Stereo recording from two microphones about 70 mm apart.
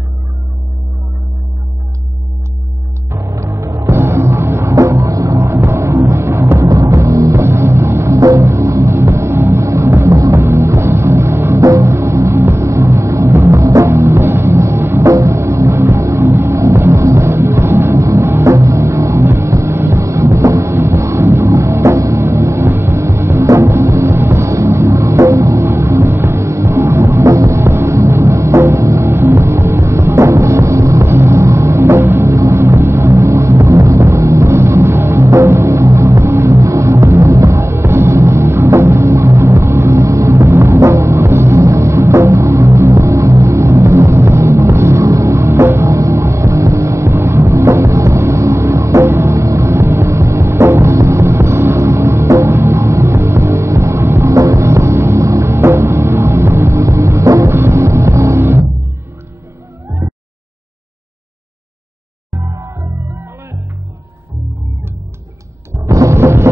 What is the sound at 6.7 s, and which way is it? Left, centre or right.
Music, right.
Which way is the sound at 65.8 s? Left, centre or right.
Right.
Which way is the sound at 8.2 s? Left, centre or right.
Right.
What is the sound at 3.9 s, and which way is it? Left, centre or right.
Music, right.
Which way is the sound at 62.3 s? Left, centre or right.
Right.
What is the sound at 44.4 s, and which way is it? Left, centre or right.
Music, right.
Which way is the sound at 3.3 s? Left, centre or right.
Right.